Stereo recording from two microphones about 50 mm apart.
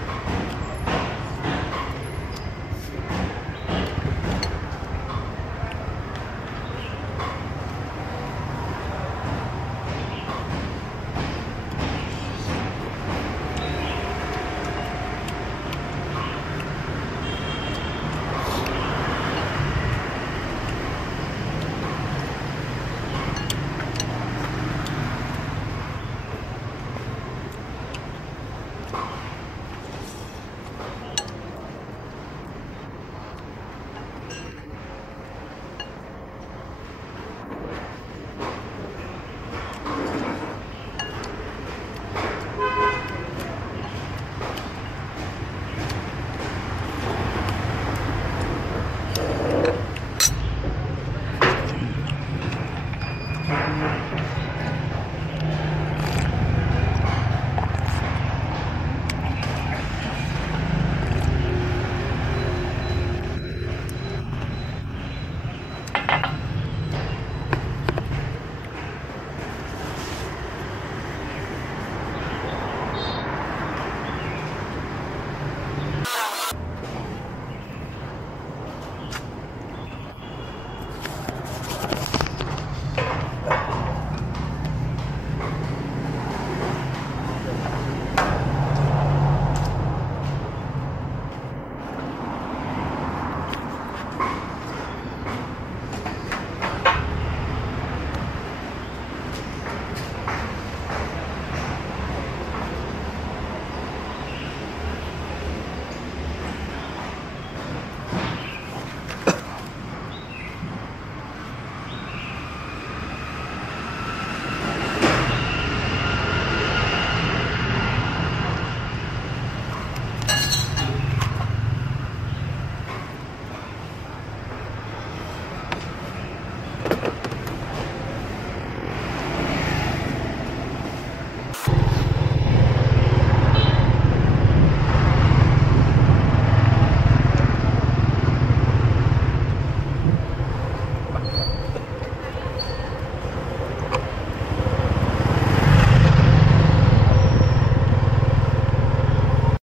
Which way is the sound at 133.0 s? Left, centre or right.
Centre.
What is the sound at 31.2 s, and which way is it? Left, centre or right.
Clink, centre.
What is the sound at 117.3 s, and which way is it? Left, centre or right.
Vehicle, centre.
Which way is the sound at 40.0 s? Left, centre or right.
Left.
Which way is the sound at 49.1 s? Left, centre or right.
Left.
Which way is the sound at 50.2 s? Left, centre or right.
Centre.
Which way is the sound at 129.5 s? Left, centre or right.
Left.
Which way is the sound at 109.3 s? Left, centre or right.
Centre.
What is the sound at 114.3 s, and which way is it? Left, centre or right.
Train, centre.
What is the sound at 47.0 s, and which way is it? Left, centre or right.
Vehicle, centre.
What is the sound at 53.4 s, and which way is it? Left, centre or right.
Vehicle, centre.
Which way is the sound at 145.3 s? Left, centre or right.
Left.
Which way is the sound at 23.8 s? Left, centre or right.
Centre.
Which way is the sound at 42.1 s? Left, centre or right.
Centre.